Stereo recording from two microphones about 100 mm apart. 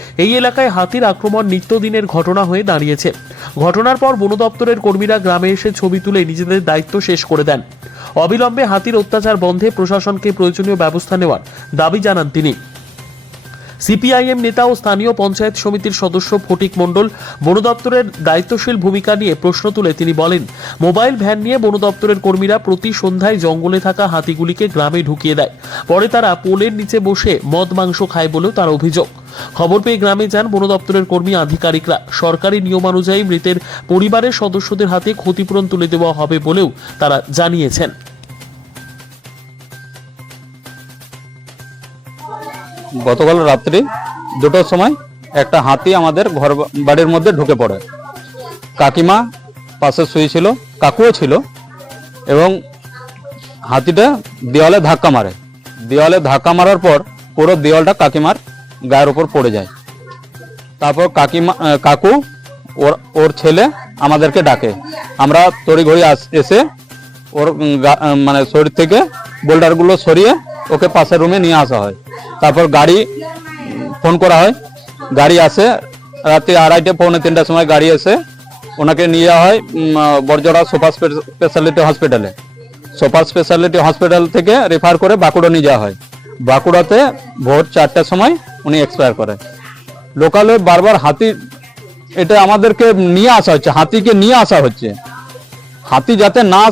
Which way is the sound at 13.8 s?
35° left (ahead or behind).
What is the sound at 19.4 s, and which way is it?
Speech, 35° left (ahead or behind).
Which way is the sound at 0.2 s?
25° left (ahead or behind).